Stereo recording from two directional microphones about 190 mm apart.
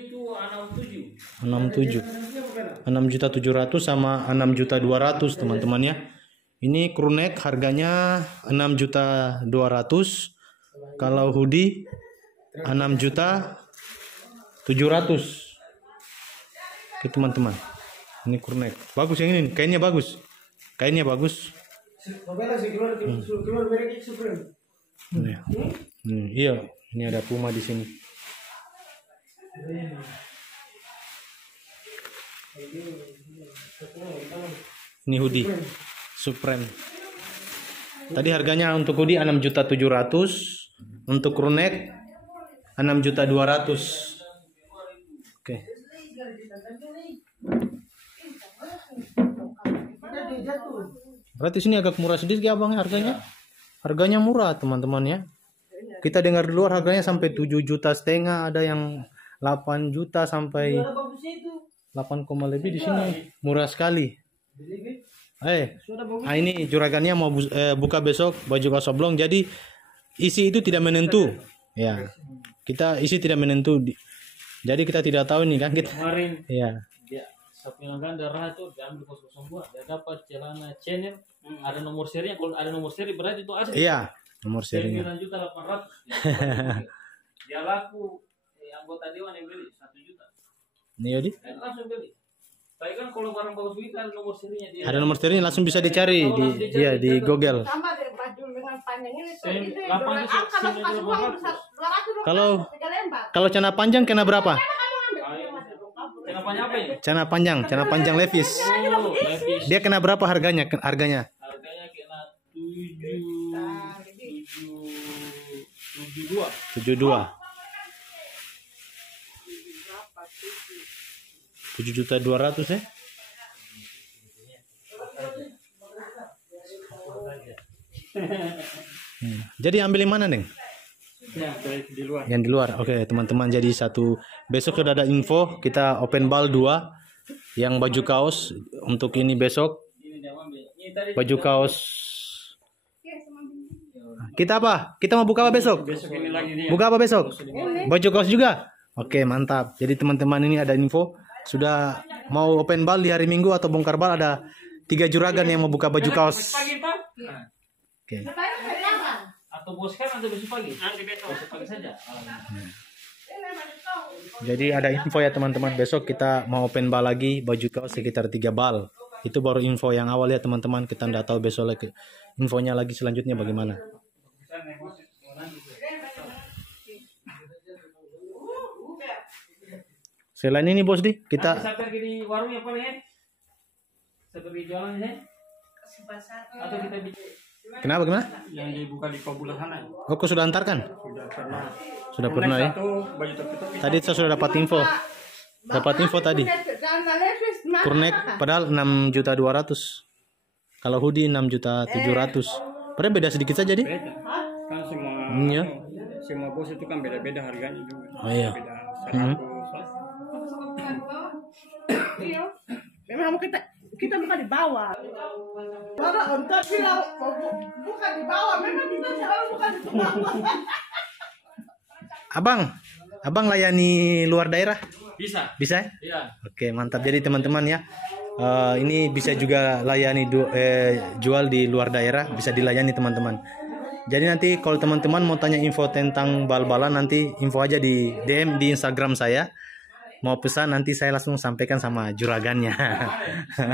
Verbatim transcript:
enam tujuh. enam juta tujuh ratus sama enam juta dua ratus teman-teman ya. Ini crew neck harganya enam juta dua ratus. Kalau hoodie enam juta tujuh ratus. Oke teman-teman. Ini crew neck. Bagus yang ini, kainnya bagus. Kainnya bagus. Hmm. Ini. Hmm, iya, ini ada Puma di sini. Ini hoodie Supreme. Tadi harganya untuk hoodie enam juta tujuh ratus, untuk crew neck enam juta dua ratus. Oke. Berarti sini agak murah sedikit ya Bang harganya. Harganya murah teman-teman ya. Kita dengar di luar harganya sampai tujuh juta setengah, ada yang delapan juta sampai delapan koma lebih. Di sini murah sekali. Eh, nah ini juragannya mau bu eh, buka besok baju kaos oblong, jadi isi itu tidak menentu. Ya, kita isi tidak menentu, jadi kita tidak tahu nih kan kita. Kemarin, ya. Dia sapingan darah itu diambil kos kosong dua, dia dapat celana channel, hmm. ada nomor serinya. Kalau ada nomor seri berarti itu asli. Iya, nomor serinya. sembilan juta delapan ratus. Dia laku eh, anggota dewan yang beli satu juta. Nih Yodi? Dan langsung beli. Tapi kan kalau barang bagus itu ada nomor serinya dia. Ada nomor serinya langsung bisa dicari di iya di Google. Tambah deh baju dengan panjang ini tuh itu kalau kalau celana panjang kena berapa? Celana panjang apa ya? Celana panjang, celana panjang Levi's. Oh, Levi's. Dia kena berapa harganya? Harganya? Harganya kena tujuh dua. tujuh dua. tujuh juta dua ratus ya. Hmm. Jadi ambil yang mana Neng? Ya, di luar. Yang di luar. Oke teman-teman, jadi satu besok sudah ada info kita open ball dua yang baju kaos untuk ini besok. Baju kaos. Kita apa? Kita mau buka apa besok? Buka apa besok? Baju kaos juga. Oke mantap. Jadi teman-teman ini ada info. Sudah mau open ball di hari Minggu atau bongkar ball, ada tiga juragan yang mau buka baju kaos. Oke. Atau boskan atau besok pagi? Besok pagi saja. Jadi ada info ya teman-teman, besok kita mau open ball lagi baju kaos sekitar tiga bal. Itu baru info yang awal ya teman-teman. Kita tidak tahu besok lagi infonya lagi selanjutnya bagaimana. Selain ini bos di kita seperti di warung ya paling ya, seperti jualan ya, atau kita bikin. Kenapa gimana? Yang dibuka di Kabul sana. Oh, kok sudah antarkan? Sudah pernah. Sudah pernah ya. Tadi saya sudah dapat info. Dapat info tadi. Kurnek padahal enam juta dua ratus. Kalau hoodie enam juta tujuh ratus. Padahal beda sedikit saja di. Kan semua. Iya. Semua bos itu kan beda-beda harganya juga. Oh iya. Beda seratus. Memang kita kita bukan di bawah. Ada untuk bilang bukan di bawah, memang kita selalu bukan di bawah. Abang, abang layani luar daerah? Bisa. Bisa? Iya. Oke mantap. Jadi teman-teman ya, uh, ini bisa juga layani eh, jual di luar daerah, bisa dilayani teman-teman. Jadi nanti kalau teman-teman mau tanya info tentang bal-balan, nanti info aja di D M di Instagram saya. Mau pesan nanti saya langsung sampaikan sama juragannya.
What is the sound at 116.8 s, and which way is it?
Speech, 45° right (ahead or behind).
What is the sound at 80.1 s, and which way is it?
A man's voice, 30° left (ahead or behind).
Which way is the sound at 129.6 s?
35° right (ahead or behind).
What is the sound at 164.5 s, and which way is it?
Speech, centre (ahead or behind).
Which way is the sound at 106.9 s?
15° right (ahead or behind).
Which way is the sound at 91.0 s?
25° right (ahead or behind).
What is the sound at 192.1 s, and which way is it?
Speech, 20° right (ahead or behind).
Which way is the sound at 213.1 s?
50° left (ahead or behind).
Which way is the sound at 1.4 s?
35° right (ahead or behind).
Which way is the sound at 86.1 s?
25° right (ahead or behind).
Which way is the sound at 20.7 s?
50° right (ahead or behind).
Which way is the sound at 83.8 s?
20° right (ahead or behind).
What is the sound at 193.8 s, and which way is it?
A man's voice, 30° right (ahead or behind).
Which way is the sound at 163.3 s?
Centre (ahead or behind).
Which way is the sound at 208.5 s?
65° right (ahead or behind).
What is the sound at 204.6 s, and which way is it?
Music, 60° right (ahead or behind).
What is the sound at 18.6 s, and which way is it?
A man's voice, 60° right (ahead or behind).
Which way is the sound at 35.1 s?
35° right (ahead or behind).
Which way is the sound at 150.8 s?
20° right (ahead or behind).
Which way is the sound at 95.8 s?
5° right (ahead or behind).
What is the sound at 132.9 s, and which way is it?
Speech, 40° right (ahead or behind).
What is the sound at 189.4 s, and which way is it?
A man's voice, 15° right (ahead or behind).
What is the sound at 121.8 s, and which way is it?
Speech, 40° right (ahead or behind).